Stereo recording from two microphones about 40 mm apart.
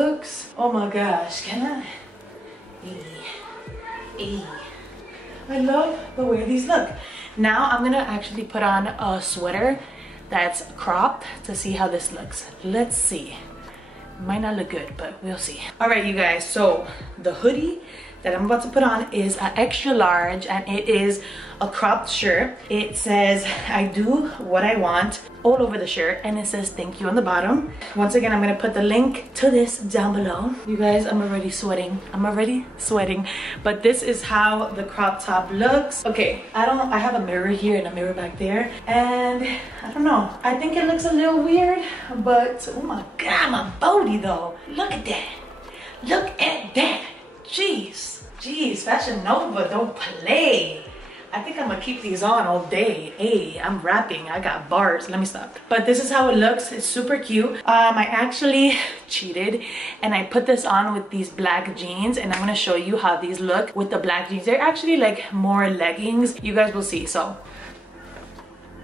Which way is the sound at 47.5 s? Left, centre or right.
Centre.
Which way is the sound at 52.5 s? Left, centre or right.
Centre.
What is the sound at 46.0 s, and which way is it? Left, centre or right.
Speech, centre.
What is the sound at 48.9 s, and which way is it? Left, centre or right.
A woman's voice, centre.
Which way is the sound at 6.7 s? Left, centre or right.
Centre.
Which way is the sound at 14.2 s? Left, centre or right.
Centre.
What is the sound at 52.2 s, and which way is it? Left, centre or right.
A woman's voice, centre.